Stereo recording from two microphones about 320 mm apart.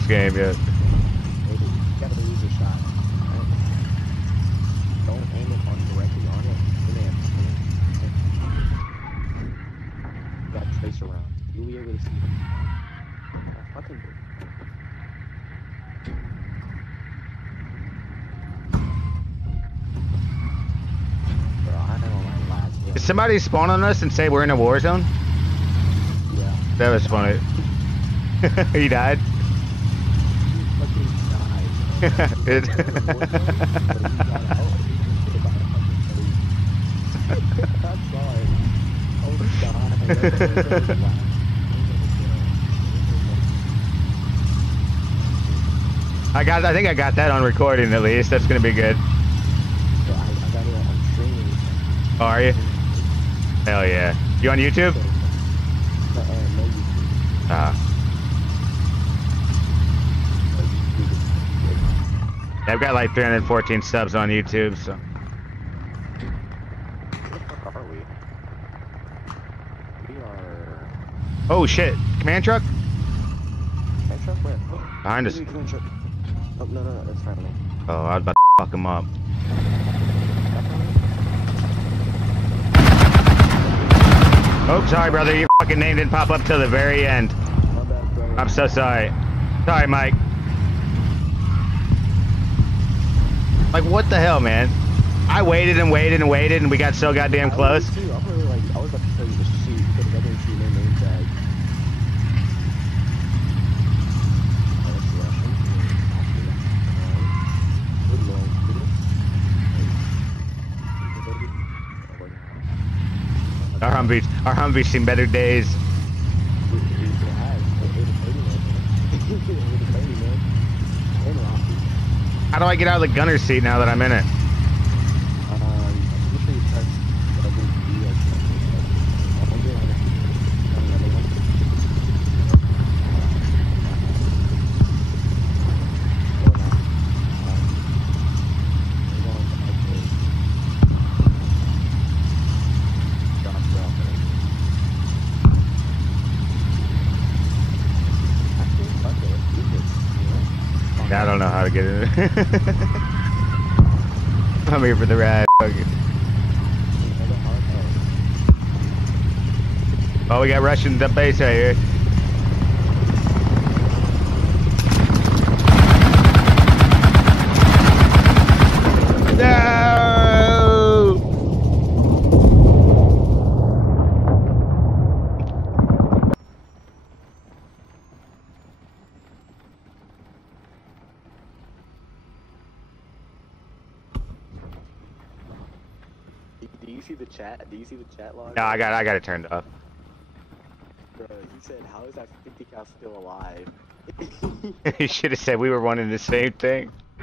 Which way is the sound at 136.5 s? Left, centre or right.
Left.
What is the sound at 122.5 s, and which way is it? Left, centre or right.
Speech, centre.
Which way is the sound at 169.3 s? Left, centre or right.
Centre.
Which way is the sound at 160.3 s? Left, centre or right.
Centre.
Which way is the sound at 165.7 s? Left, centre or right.
Centre.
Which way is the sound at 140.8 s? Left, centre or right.
Left.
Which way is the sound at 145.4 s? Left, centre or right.
Left.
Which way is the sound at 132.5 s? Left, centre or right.
Left.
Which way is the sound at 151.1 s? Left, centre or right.
Centre.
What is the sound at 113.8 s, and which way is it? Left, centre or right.
Speech, centre.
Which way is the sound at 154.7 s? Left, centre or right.
Centre.